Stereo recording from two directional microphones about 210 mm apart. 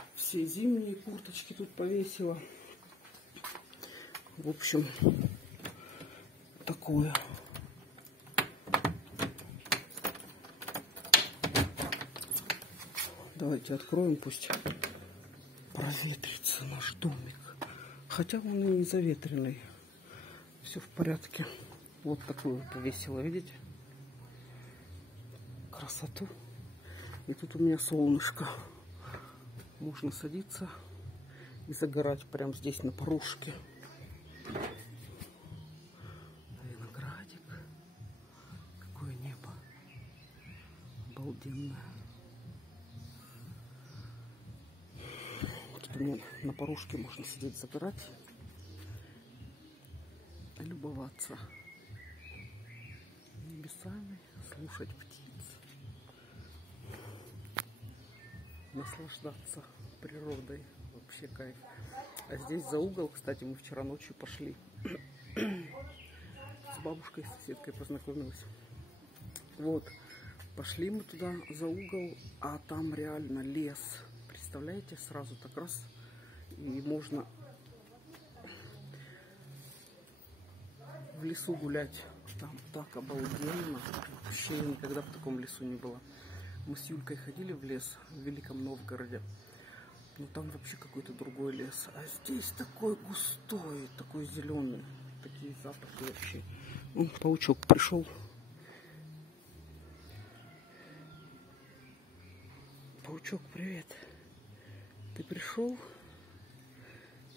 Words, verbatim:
Все зимние курточки тут повесила. В общем, такое. Давайте откроем, пусть проветрится наш домик. Хотя он и не заветренный. Все в порядке. Вот такую повесила, видите? Красоту. И тут у меня солнышко. Можно садиться и загорать прямо здесь на порожке. Виноградик. Какое небо. Обалденное. Тут у меня на порожке можно сидеть, загорать и любоваться небесами, слушать птиц, наслаждаться природой. Вообще кайф. А здесь за угол, кстати, мы вчера ночью пошли с бабушкой, с соседкой познакомилась. Вот, пошли мы туда за угол, а там реально лес. Представляете, сразу так раз, и можно в лесу гулять. Там так обалденно. Вообще я никогда в таком лесу не была. Мы с Юлькой ходили в лес в Великом Новгороде. Но там вообще какой-то другой лес. А здесь такой густой, такой зеленый. Такие запахи вообще. Вон паучок пришел. Паучок, привет. Ты пришел?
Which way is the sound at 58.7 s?
10° left (ahead or behind).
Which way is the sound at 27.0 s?
15° left (ahead or behind).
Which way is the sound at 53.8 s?
5° left (ahead or behind).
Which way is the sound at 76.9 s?
15° left (ahead or behind).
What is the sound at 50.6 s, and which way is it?
Speech, 10° left (ahead or behind).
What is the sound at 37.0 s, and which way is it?
Dog, 5° left (ahead or behind).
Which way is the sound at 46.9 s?
15° left (ahead or behind).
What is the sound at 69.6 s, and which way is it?
A woman's voice, 10° left (ahead or behind).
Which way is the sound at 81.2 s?
15° left (ahead or behind).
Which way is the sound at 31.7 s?
15° left (ahead or behind).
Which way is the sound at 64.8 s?
5° left (ahead or behind).